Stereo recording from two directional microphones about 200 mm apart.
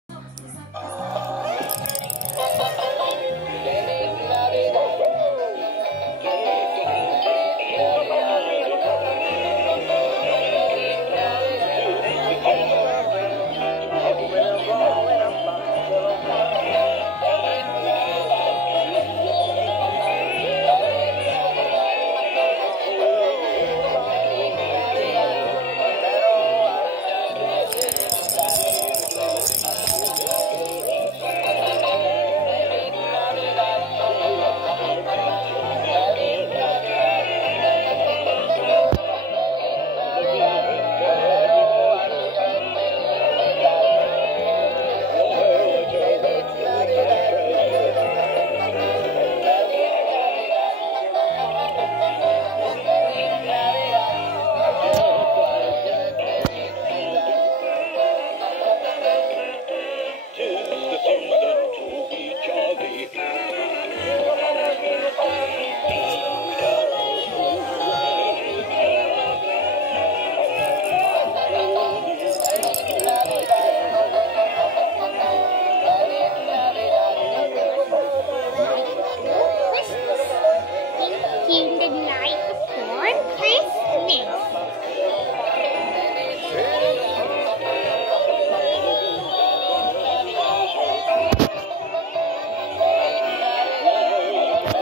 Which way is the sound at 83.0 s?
Centre (ahead or behind).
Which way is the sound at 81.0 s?
20° left (ahead or behind).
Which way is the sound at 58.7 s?
45° right (ahead or behind).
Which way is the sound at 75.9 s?
25° right (ahead or behind).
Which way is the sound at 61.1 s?
30° left (ahead or behind).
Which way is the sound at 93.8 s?
30° right (ahead or behind).